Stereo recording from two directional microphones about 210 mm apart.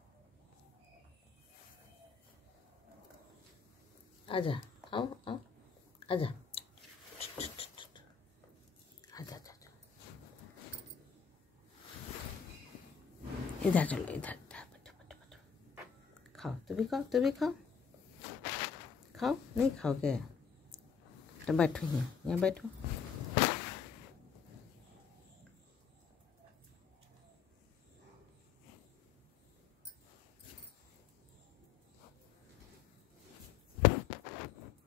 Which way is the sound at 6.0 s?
25° left (ahead or behind).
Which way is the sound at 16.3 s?
Centre (ahead or behind).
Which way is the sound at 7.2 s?
30° left (ahead or behind).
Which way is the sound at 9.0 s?
20° left (ahead or behind).